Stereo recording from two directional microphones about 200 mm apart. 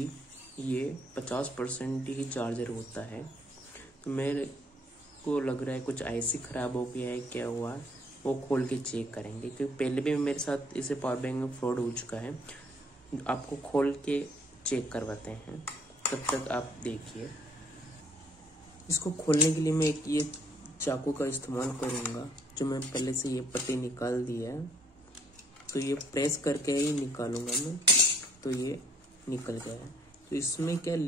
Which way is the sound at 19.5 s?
15° left (ahead or behind).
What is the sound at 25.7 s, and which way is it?
Speech, 15° left (ahead or behind).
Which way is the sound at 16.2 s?
10° left (ahead or behind).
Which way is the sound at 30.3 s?
15° left (ahead or behind).